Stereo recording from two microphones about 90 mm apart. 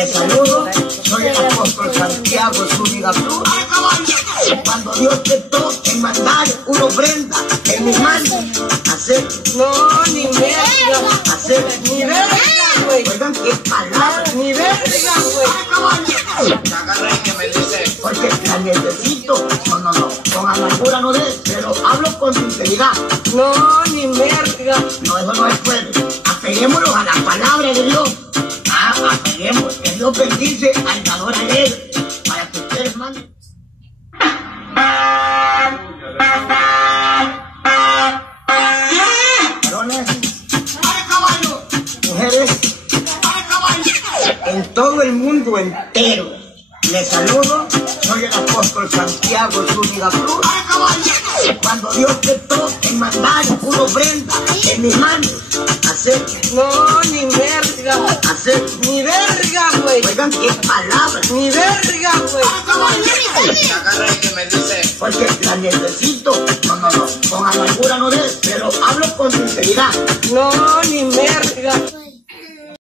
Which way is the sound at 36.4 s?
Centre (ahead or behind).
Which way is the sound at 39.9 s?
Centre (ahead or behind).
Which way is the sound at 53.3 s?
Centre (ahead or behind).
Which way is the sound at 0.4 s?
5° right (ahead or behind).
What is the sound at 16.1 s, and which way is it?
Music, 15° right (ahead or behind).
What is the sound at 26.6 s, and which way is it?
Speech, 10° left (ahead or behind).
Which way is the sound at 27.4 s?
5° right (ahead or behind).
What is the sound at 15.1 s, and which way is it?
Speech, 10° right (ahead or behind).